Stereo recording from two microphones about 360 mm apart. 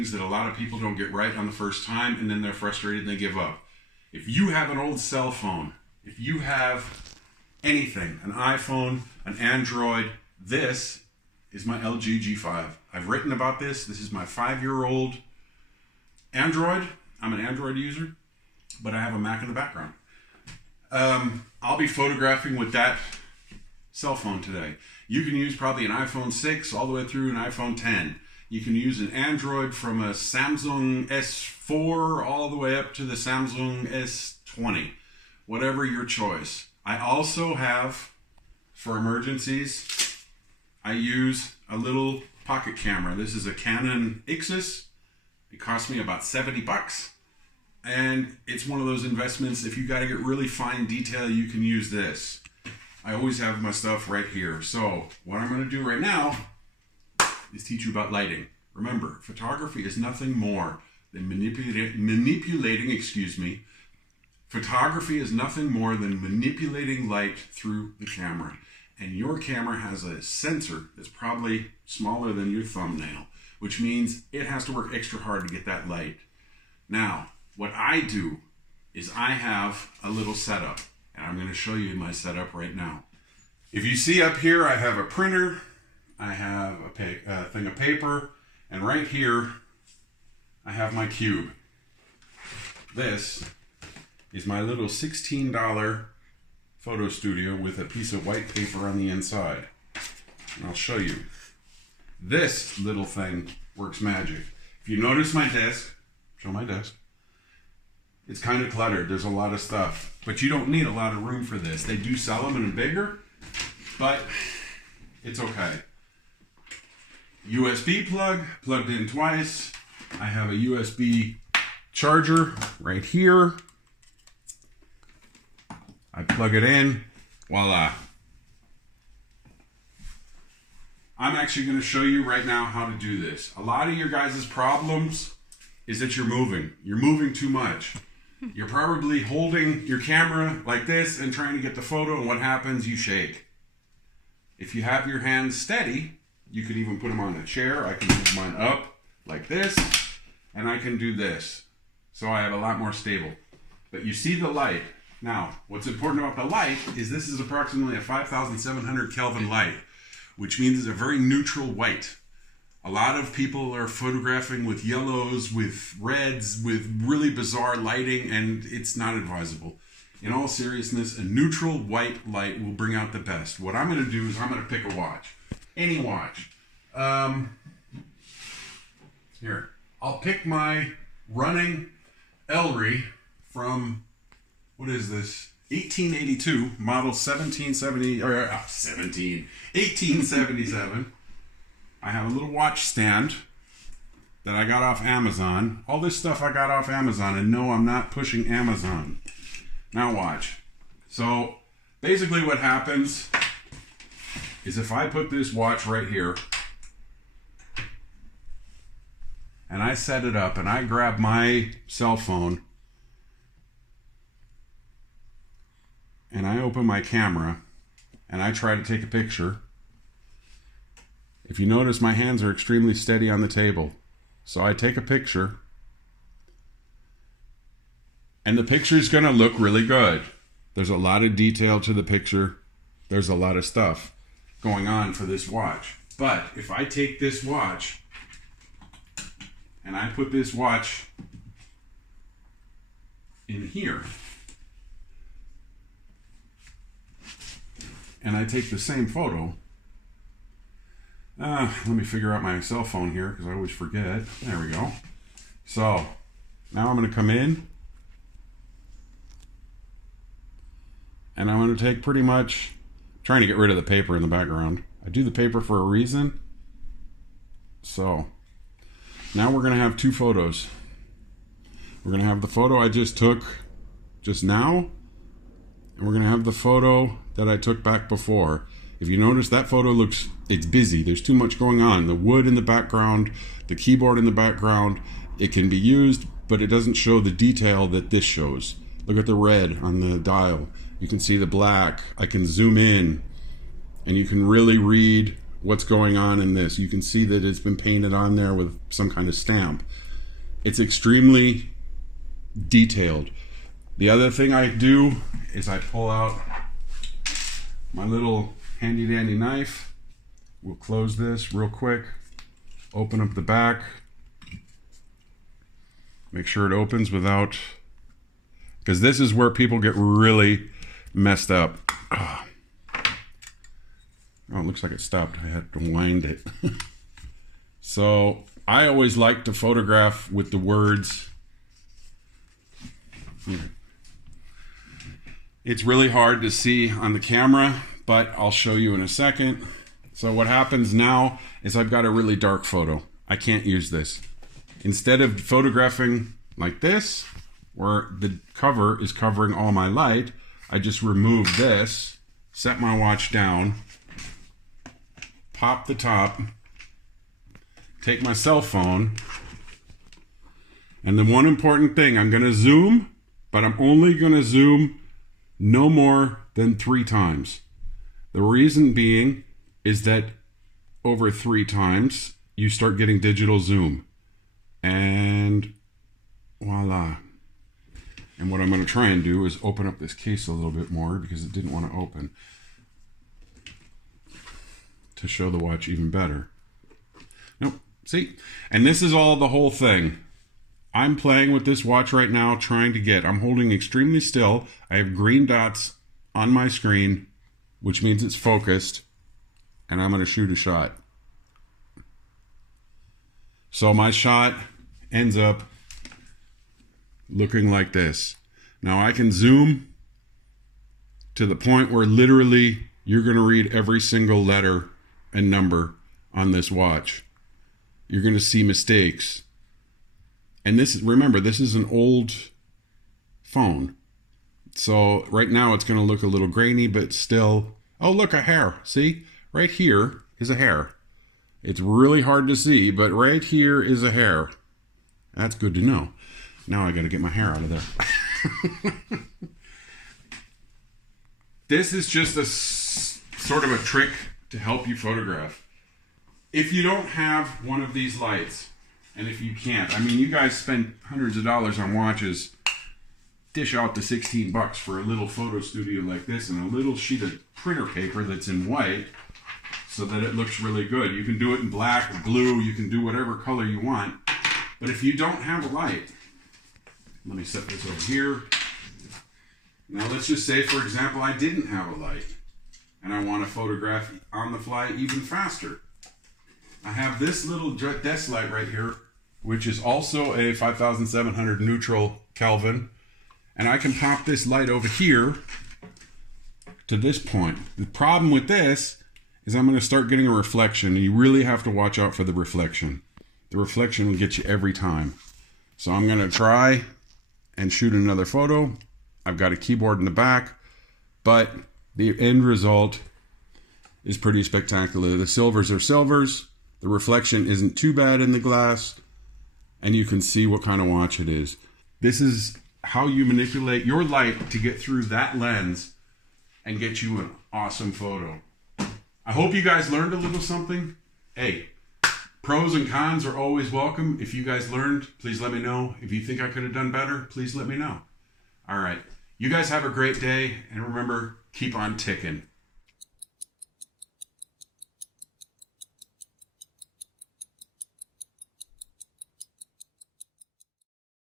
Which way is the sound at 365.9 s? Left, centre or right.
Centre.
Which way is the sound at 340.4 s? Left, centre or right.
Centre.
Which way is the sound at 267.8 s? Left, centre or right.
Centre.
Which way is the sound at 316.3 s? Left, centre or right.
Centre.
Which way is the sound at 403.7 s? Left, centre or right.
Centre.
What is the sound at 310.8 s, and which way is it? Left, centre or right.
Speech, centre.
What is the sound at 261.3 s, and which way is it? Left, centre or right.
Speech, centre.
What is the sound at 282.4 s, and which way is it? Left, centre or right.
Speech, centre.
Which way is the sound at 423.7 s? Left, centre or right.
Centre.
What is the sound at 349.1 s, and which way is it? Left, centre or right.
Speech, centre.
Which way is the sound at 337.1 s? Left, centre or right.
Centre.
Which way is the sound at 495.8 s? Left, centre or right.
Centre.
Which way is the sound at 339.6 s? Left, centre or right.
Centre.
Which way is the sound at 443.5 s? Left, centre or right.
Centre.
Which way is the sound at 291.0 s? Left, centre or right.
Centre.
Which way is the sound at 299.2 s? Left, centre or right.
Centre.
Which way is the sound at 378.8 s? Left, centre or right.
Centre.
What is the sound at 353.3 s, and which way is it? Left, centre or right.
Speech, right.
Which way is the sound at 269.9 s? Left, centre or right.
Centre.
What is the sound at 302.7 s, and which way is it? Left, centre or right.
Speech, centre.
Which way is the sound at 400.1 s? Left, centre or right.
Centre.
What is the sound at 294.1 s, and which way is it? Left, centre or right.
Speech, centre.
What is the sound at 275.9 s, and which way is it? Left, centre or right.
Speech, centre.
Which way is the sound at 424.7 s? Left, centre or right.
Centre.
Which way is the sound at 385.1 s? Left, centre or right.
Centre.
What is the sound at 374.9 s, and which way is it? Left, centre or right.
Speech, right.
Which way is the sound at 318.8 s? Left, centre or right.
Centre.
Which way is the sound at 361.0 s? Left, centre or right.
Centre.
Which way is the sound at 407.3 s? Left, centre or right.
Right.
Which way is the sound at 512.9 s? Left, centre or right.
Centre.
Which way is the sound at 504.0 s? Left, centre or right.
Centre.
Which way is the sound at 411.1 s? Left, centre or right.
Right.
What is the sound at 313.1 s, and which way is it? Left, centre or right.
Speech, centre.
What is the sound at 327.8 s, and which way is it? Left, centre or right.
Speech, centre.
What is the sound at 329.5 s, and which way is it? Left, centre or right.
Speech, centre.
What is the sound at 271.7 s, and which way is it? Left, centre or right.
Speech, centre.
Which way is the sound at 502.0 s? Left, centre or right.
Centre.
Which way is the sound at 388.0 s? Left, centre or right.
Right.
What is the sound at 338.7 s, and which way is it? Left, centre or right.
Speech, centre.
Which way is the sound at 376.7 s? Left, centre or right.
Right.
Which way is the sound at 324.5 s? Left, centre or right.
Centre.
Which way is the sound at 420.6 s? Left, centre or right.
Right.